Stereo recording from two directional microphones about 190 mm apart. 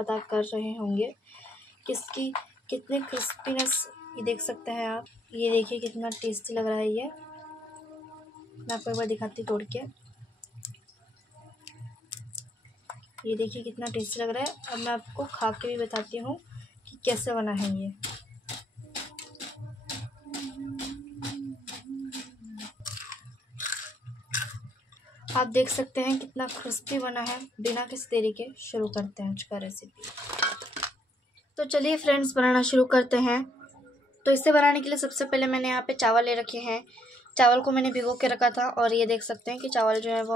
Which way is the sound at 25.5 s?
15° left (ahead or behind).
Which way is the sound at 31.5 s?
5° left (ahead or behind).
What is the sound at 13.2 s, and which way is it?
Speech, 10° left (ahead or behind).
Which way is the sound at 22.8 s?
45° left (ahead or behind).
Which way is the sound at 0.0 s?
10° left (ahead or behind).